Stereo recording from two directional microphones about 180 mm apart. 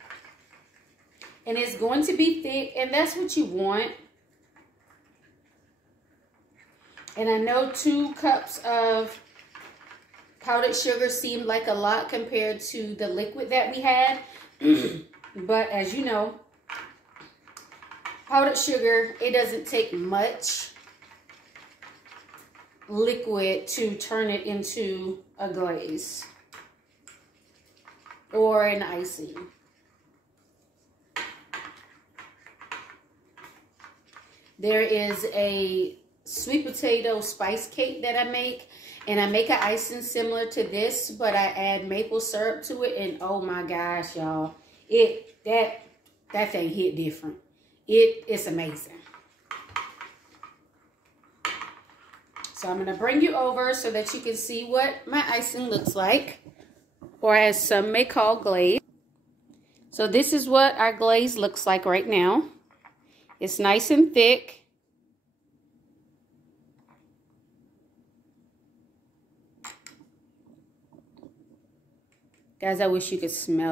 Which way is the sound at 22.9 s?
15° left (ahead or behind).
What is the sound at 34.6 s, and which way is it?
Speech, 15° left (ahead or behind).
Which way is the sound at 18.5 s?
15° left (ahead or behind).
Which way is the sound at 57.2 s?
5° left (ahead or behind).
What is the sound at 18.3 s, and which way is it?
Speech, 15° left (ahead or behind).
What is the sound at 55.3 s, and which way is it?
A woman's voice, 25° left (ahead or behind).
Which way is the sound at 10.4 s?
15° left (ahead or behind).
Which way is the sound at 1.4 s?
10° left (ahead or behind).